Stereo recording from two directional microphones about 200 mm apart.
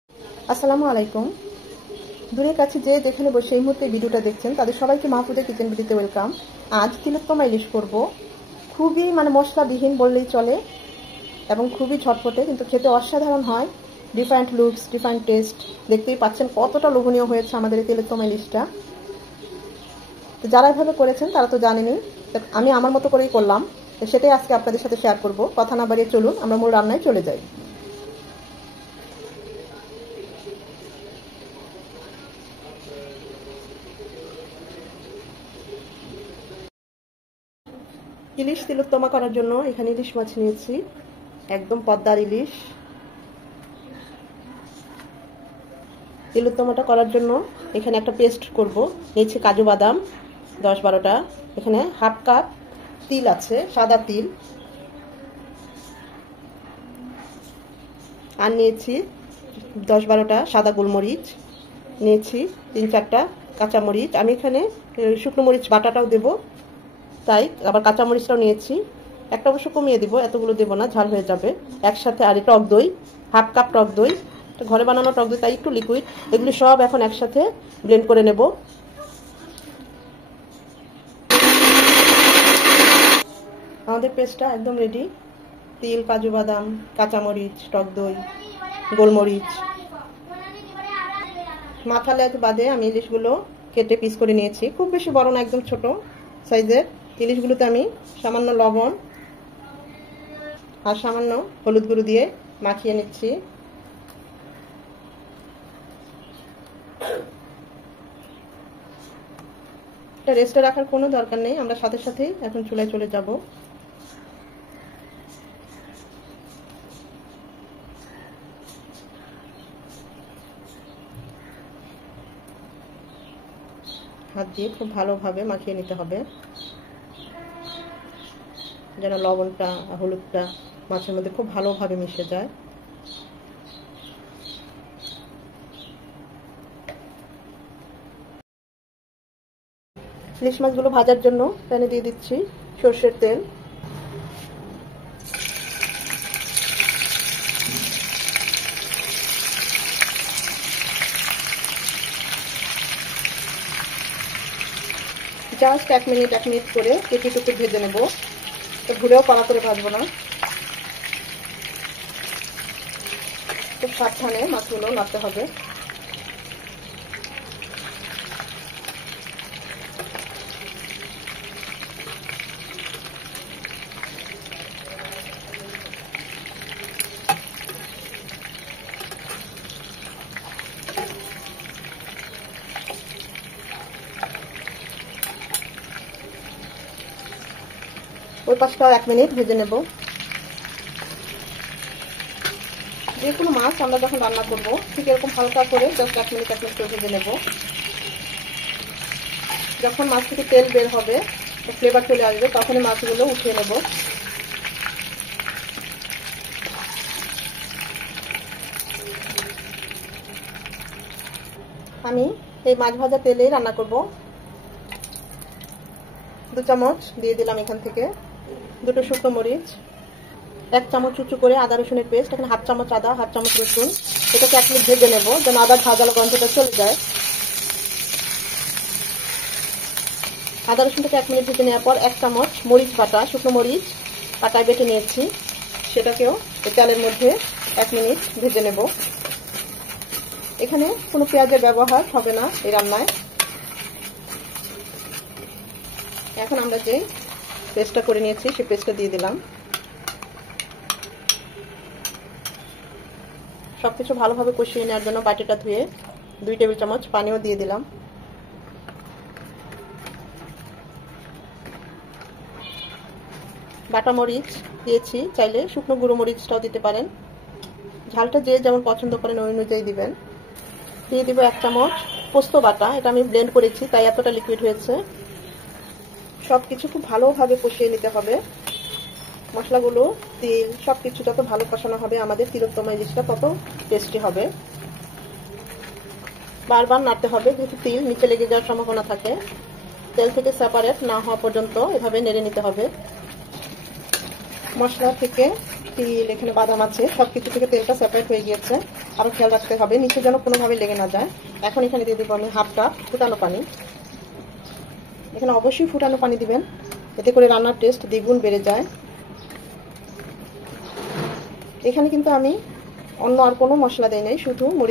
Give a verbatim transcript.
আসসালামু আলাইকুম। দূরের কাছে যে যেখানে বসে এই মুহূর্তে ভিডিওটা দেখছেন তাদের সবাইকে মাহফুজা কিচেন ভিডিওতে ওয়েলকাম। আজ তিলোত্তমা ইলিশ করব, খুবই মানে মশলাবিহীন বললেই চলে এবং খুবই ঝটপটে, কিন্তু খেতে অসাধারণ হয়। ডিফারেন্ট লুকস, ডিফারেন্ট টেস্ট, দেখতেই পাচ্ছেন কতটা লোভনীয় হয়েছে আমাদের এই তিলোত্তমা ইলিশটা। তো যারা এভাবে করেছেন তারা তো জানেনই, আমি আমার মতো করেই করলাম, তো সেটাই আজকে আপনাদের সাথে শেয়ার করব। কথা না বাড়িয়ে চলুন আমরা মূল রান্নায় চলে যাই। ইলিশ তিলোত্তমা করার জন্য এখানে ইলিশ মাছ নিয়েছি, একদম পদ্মার ইলিশ। তিলোত্তমাটা করার জন্য এখানে একটা পেস্ট করব। নিয়েছি কাজু বাদাম দশ বারোটা, এখানে হাফ কাপ তিল আছে, সাদা তিল, আর নিয়েছি দশ বারোটা সাদা গোলমরিচ, নিয়েছি তিন চারটা কাঁচামরিচ। আমি এখানে শুকনো মরিচ বাটাটাও দেব, তাই আবার কাঁচামরিচটাও নিয়েছি। একটা অবশ্য কমিয়ে দিব, এতগুলো দেবো না, ঝাল হয়ে যাবে একসাথে। আর টক দই হাফ কাপ, টক দই ঘরে বানানো টক দই, তাই একটু লিকুইড। এগুলি সব এখন একসাথে ব্লেন্ড করে নেব। আমাদের পেস্টটা একদম রেডি। তিল, কাজু বাদাম, কাঁচামরিচ, টক দই, গোলমরিচ, মাথা লেজ বাদে আমি ইলিশগুলো কেটে পিস করে নিয়েছি। খুব বেশি বড় না, একদম ছোট সাইজের ইলিশগুলোতে আমি সামান্য লবণ আর সামান্য হলুদ গুঁড়ো দিয়ে মাখিয়ে নিচ্ছি। এটা রেস্টে রাখার কোনো দরকার নেই, আমরা সাথে সাথেই এখন চুলায় চলে যাব। হাত দিয়ে খুব ভালোভাবে মাখিয়ে নিতে হবে, যেন লবণটা হলুদটা মাছের মধ্যে খুব ভালোভাবে মিশে যায়। ইলিশ মাছগুলো ভাজার জন্য প্যানে দিয়ে দিচ্ছি সরষের তেল। জাস্ট এক মিনিট এক মিনিট করে কেটে টুকু ভেজে নেব, তো ঘুরেও কড়া করে ভাজবো না। খুব সাবধানে মাছগুলো নাড়তে হবে। ওই পাশটা এক মিনিট ভেজে নেব। যে কোনো মাছ আমরা যখন রান্না করব ঠিক এরকম হালকা করে জাস্ট এক মিনিট এক মিনিট করে ভেজে নেব। যখন মাছ থেকে তেল বের হবে, ফ্লেভার চলে আসবে, তখনই মাছগুলো উঠিয়ে নেব। আমি এই মাছ ভাজা তেলেই রান্না করব। দু চামচ দিয়ে দিলাম এখান থেকে, দুটো শুকনো মরিচ, এক চামচ উঁচু করে আদা রসুনের পেস্ট, এখানে হাফ চামচ আদা হাফ চামচ রসুন। এটাকে এক মিনিট ভেজে নেব যেন আদা ভাজা গন্ধটা চলে যায়। আদা রসুনটাকে এক মিনিট ভেজে নেওয়ার পর এক চামচ মরিচ বাটা, শুকনো মরিচ বাটায় বেটে নিয়েছি, সেটাকেও এই তেলের মধ্যে এক মিনিট ভেজে নেব। এখানে কোনো পেঁয়াজের ব্যবহার হবে না এই রান্নায়। এখন আমরা যে পেস্টটা করে নিয়েছি সেই পেস্টটা দিয়ে দিলাম। সবকিছু ভালোভাবে কষিয়ে নেওয়ার জন্য বাটিটা ধুয়ে দুই টেবিল চামচ পানিও দিয়ে দিলাম। বাটা মরিচ দিয়েছি, চাইলে শুকনো গুঁড়ো মরিচটাও দিতে পারেন। ঝালটা যে যেমন পছন্দ করেন ওই অনুযায়ী দিবেন। দিয়ে দিব এক চামচ পোস্ত বাটা, এটা আমি ব্লেন্ড করেছি তাই এতটা লিকুইড হয়েছে। সবকিছু খুব ভালোভাবে কষিয়ে নিতে হবে। মশলাগুলো, তেল সবকিছু যত ভালো কষানো হবে আমাদের তিলোত্তমা ইলিশটা তত টেস্টি হবে। বারবার নাড়তে হবে, যেহেতু তেল নিচে লেগে যাওয়ার সম্ভাবনা থাকে। তেল থেকে সেপারেট না হওয়া পর্যন্ত এভাবে নেড়ে নিতে হবে। মশলা থেকে তেল, এখানে বাদাম আছে, সবকিছু থেকে তেলটা সেপারেট হয়ে গিয়েছে। আরো খেয়াল রাখতে হবে নিচে যেন কোনোভাবে লেগে না যায়। এখন এখানে দিয়ে দেবো আমি হাফ কাপ ফুটানো পানি। এখানে অবশ্যই ফুটানো পানি দিবেন, এতে করে রান্নার টেস্ট দ্বিগুণ বেড়ে যায়। এখানে কিন্তু আমি অন্য আর কোনো মশলা দেই নাই, শুধু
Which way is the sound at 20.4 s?
20° left (ahead or behind).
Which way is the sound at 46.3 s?
30° left (ahead or behind).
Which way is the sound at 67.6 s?
25° left (ahead or behind).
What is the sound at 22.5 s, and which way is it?
Speech, 20° left (ahead or behind).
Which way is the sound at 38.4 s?
35° left (ahead or behind).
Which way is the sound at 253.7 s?
25° left (ahead or behind).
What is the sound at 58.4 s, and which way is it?
A woman's voice, 35° left (ahead or behind).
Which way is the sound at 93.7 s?
30° left (ahead or behind).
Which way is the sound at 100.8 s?
30° left (ahead or behind).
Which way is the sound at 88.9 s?
30° left (ahead or behind).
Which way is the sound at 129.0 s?
40° left (ahead or behind).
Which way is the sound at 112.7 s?
40° left (ahead or behind).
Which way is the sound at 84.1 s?
40° left (ahead or behind).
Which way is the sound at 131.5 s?
40° left (ahead or behind).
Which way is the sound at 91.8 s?
40° left (ahead or behind).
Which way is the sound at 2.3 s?
20° left (ahead or behind).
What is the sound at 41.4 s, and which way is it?
A woman's voice, 40° left (ahead or behind).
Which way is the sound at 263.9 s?
30° left (ahead or behind).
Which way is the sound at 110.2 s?
40° left (ahead or behind).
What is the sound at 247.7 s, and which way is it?
Speech, 35° left (ahead or behind).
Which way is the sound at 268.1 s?
25° left (ahead or behind).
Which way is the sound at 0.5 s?
15° left (ahead or behind).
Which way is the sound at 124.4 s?
40° left (ahead or behind).